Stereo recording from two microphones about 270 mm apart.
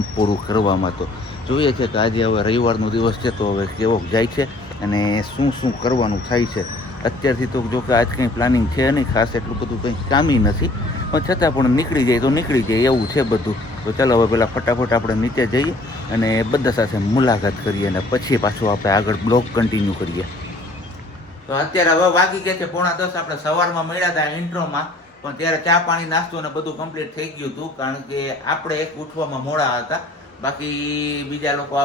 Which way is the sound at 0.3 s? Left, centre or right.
Centre.